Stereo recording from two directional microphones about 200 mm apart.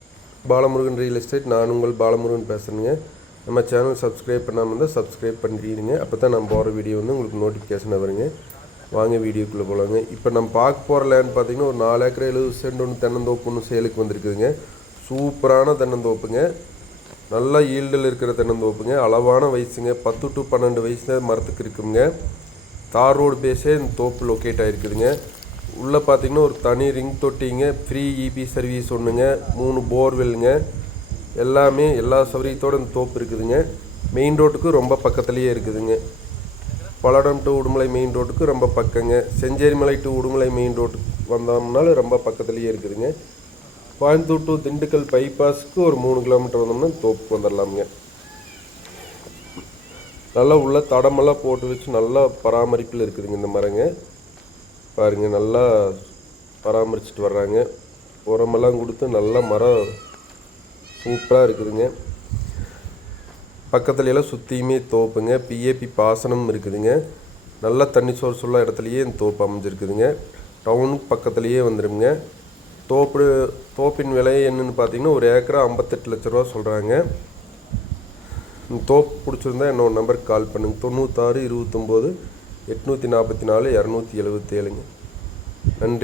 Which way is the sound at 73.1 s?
10° left (ahead or behind).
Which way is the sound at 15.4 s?
10° left (ahead or behind).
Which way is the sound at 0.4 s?
5° left (ahead or behind).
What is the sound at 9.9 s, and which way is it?
A man's voice, 10° left (ahead or behind).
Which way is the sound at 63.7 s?
5° left (ahead or behind).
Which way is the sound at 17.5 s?
5° left (ahead or behind).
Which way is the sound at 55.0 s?
Centre (ahead or behind).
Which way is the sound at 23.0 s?
5° left (ahead or behind).